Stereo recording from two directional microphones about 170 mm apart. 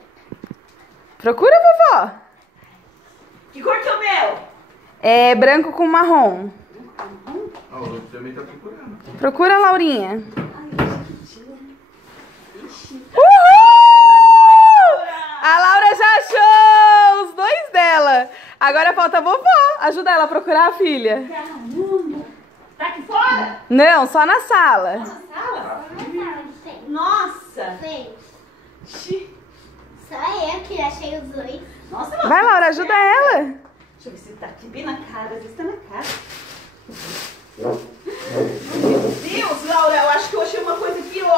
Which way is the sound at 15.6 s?
20° left (ahead or behind).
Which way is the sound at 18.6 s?
5° right (ahead or behind).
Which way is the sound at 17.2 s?
20° left (ahead or behind).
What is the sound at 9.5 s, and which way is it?
A woman's voice, 15° left (ahead or behind).